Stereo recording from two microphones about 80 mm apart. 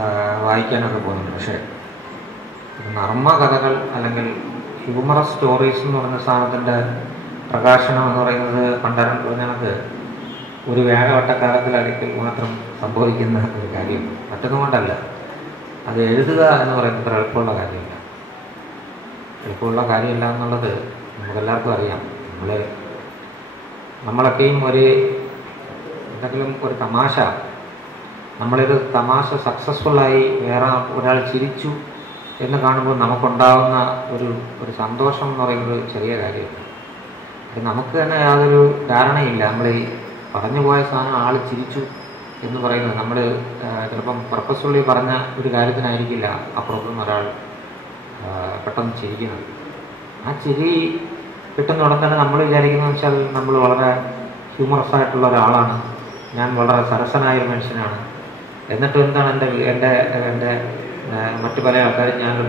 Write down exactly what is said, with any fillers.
വായിക്കാനൊക്കെ പോകുന്നുണ്ട്. പക്ഷേ നർമ്മ കഥകൾ അല്ലെങ്കിൽ ഹ്യൂമറസ് സ്റ്റോറീസ് എന്ന് പറയുന്ന സാധനത്തിൻ്റെ പ്രകാശനം എന്ന് പറയുന്നത് പണ്ടാരം പറഞ്ഞാൽ ഒരു വ്യാഴവട്ടക്കാലത്തിലൊരിക്കൽ മാത്രം സംഭവിക്കുന്ന ഒരു കാര്യം, മറ്റൊന്നും കൊണ്ടല്ല. അത് എഴുതുക എന്ന് പറയുന്നത് അത്ര എളുപ്പമുള്ള കാര്യമില്ല. എളുപ്പമുള്ള കാര്യമില്ല എന്നുള്ളത് നമുക്കെല്ലാവർക്കും അറിയാം. നമ്മൾ നമ്മളൊക്കെയും ഒരു എന്തെങ്കിലും ഒരു തമാശ, നമ്മളൊരു തമാശ സക്സസ്ഫുള്ളായി വേറെ ഒരാൾ ചിരിച്ചു എന്ന് കാണുമ്പോൾ നമുക്കുണ്ടാകുന്ന ഒരു ഒരു സന്തോഷം എന്ന് പറയുന്നത് ചെറിയ കാര്യമില്ല. അത് നമുക്ക് തന്നെ യാതൊരു ധാരണയില്ല. നമ്മൾ ഈ പറഞ്ഞു പോയ സാധനം ആൾ ചിരിച്ചു എന്ന് പറയുന്നത് നമ്മൾ ചിലപ്പം പർപ്പസ്ഫുള്ളി പറഞ്ഞ ഒരു കാര്യത്തിനായിരിക്കില്ല അപ്പുറത്തുനിന്ന് ഒരാൾ പെട്ടെന്ന് ചിരിക്കുന്നത്. ആ ചിരി കിട്ടുന്ന ഉടൻ തന്നെ നമ്മൾ വിചാരിക്കുന്നത് വെച്ചാൽ നമ്മൾ വളരെ ഹ്യൂമറസ് ആയിട്ടുള്ള ഒരാളാണ്, ഞാൻ വളരെ സരസനായ ഒരു മനുഷ്യനാണ്. എന്നിട്ട് എന്താണ് എൻ്റെ എൻ്റെ എൻ്റെ മറ്റു പല ആൾക്കാരും ഞാൻ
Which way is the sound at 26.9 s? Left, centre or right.
Right.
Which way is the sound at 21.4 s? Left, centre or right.
Right.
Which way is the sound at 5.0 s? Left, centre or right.
Right.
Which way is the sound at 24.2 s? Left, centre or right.
Right.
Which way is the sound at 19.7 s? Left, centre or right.
Right.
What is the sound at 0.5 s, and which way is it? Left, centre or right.
A man's voice, right.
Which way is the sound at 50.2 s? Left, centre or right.
Right.